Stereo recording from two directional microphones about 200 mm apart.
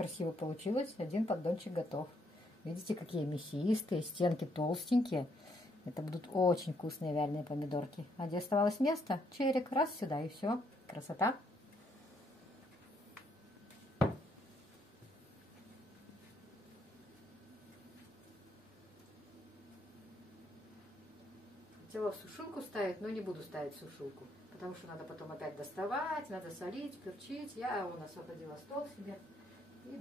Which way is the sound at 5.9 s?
20° left (ahead or behind).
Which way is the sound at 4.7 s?
Centre (ahead or behind).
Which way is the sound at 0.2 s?
25° left (ahead or behind).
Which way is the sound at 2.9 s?
25° left (ahead or behind).